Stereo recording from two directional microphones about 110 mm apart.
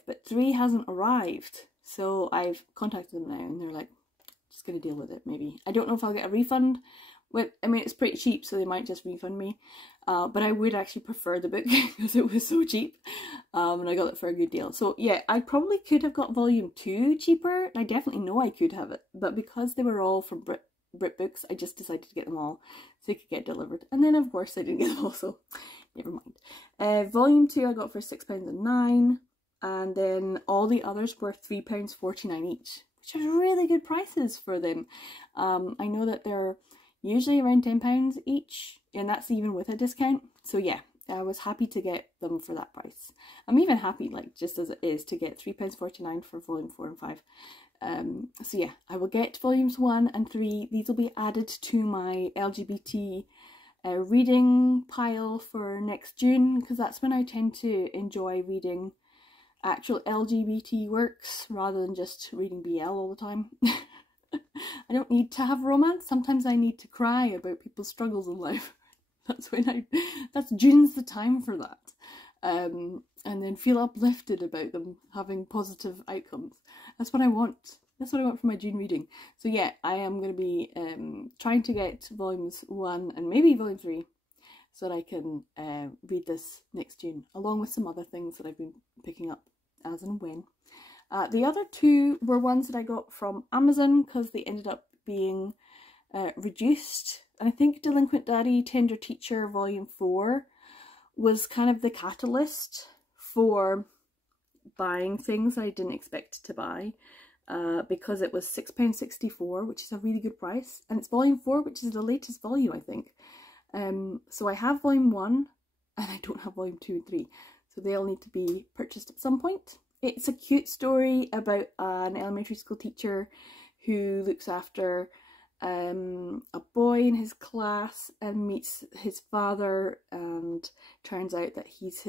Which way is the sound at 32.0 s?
45° left (ahead or behind).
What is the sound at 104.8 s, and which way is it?
Speech, 15° left (ahead or behind).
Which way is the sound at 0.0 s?
55° left (ahead or behind).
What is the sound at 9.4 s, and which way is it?
Speech, 45° left (ahead or behind).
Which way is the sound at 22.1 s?
50° left (ahead or behind).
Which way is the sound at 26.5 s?
35° left (ahead or behind).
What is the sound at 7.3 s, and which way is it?
Speech, 35° left (ahead or behind).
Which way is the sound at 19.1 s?
40° left (ahead or behind).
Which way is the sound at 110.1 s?
30° left (ahead or behind).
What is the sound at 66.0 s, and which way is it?
A woman's voice, 35° left (ahead or behind).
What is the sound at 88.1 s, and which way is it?
Speech, 40° left (ahead or behind).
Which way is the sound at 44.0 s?
50° left (ahead or behind).